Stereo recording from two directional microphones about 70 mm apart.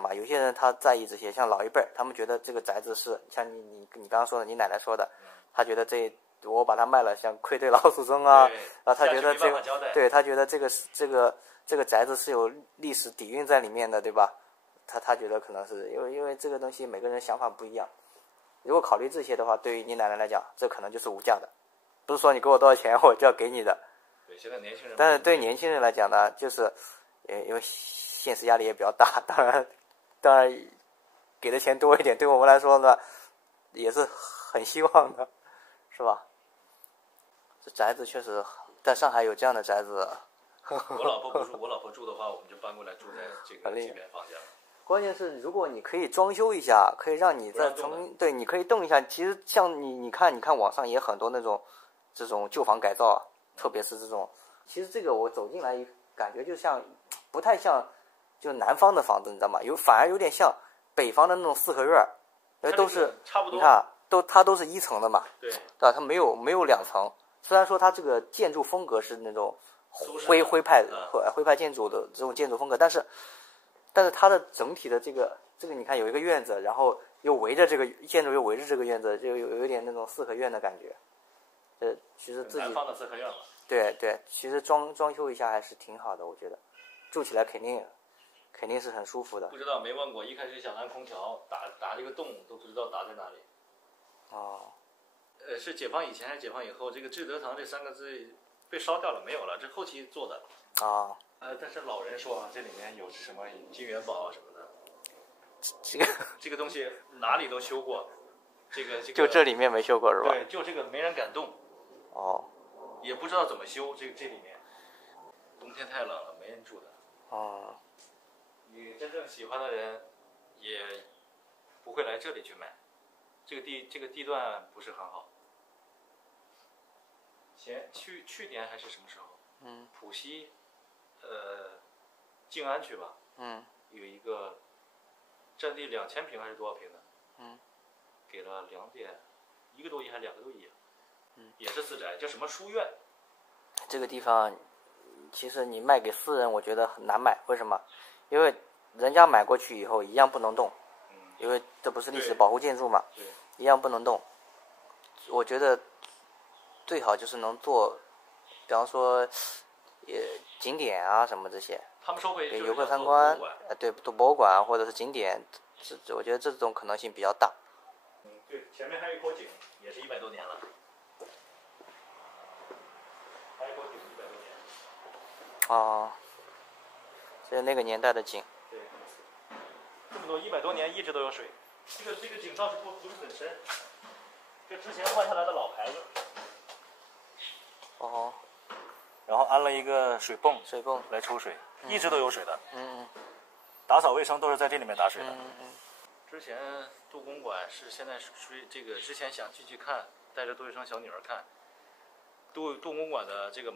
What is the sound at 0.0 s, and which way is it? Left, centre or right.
A man's voice, left.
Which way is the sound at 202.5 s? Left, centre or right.
Centre.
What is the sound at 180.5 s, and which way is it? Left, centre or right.
Speech, right.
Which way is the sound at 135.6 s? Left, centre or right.
Centre.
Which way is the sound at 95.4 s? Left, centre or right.
Centre.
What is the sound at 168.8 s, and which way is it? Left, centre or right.
Speech, centre.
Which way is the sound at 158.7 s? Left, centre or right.
Centre.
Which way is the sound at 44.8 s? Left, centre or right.
Left.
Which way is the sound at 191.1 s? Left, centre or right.
Right.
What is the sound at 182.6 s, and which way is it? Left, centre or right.
Speech, centre.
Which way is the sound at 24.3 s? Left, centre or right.
Centre.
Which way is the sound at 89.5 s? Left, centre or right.
Centre.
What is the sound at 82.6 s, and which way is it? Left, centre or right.
A man's voice, centre.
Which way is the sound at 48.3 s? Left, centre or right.
Left.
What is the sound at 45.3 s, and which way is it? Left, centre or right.
Speech, left.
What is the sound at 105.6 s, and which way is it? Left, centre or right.
Speech, centre.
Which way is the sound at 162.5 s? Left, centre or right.
Centre.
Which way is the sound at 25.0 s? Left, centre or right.
Left.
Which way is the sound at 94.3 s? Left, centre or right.
Left.